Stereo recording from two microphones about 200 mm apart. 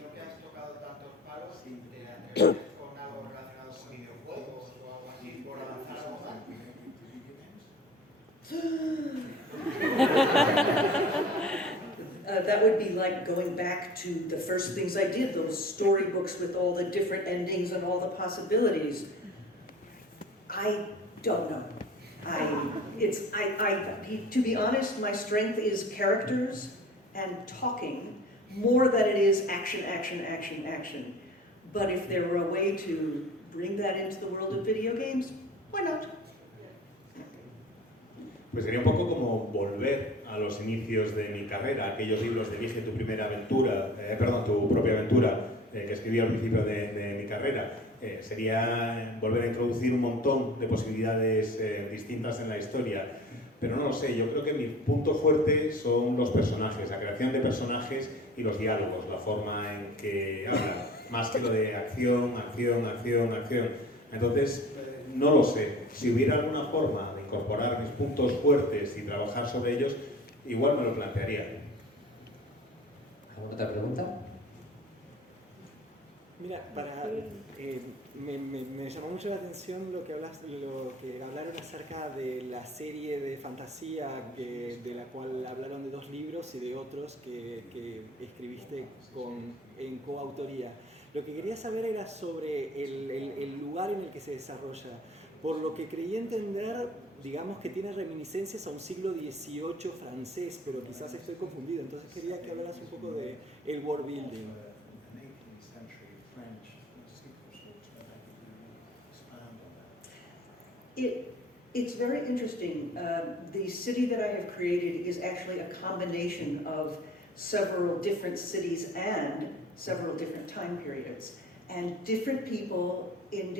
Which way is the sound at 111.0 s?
45° left (ahead or behind).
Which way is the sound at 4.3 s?
55° right (ahead or behind).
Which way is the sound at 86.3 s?
35° right (ahead or behind).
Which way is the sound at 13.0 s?
50° left (ahead or behind).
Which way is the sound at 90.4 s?
35° right (ahead or behind).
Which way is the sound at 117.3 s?
45° left (ahead or behind).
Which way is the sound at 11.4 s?
5° left (ahead or behind).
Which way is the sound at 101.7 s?
35° right (ahead or behind).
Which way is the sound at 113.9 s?
45° left (ahead or behind).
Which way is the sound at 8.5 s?
50° left (ahead or behind).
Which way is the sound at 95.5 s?
35° right (ahead or behind).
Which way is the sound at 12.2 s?
50° left (ahead or behind).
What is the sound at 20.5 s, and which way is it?
Dog, 45° left (ahead or behind).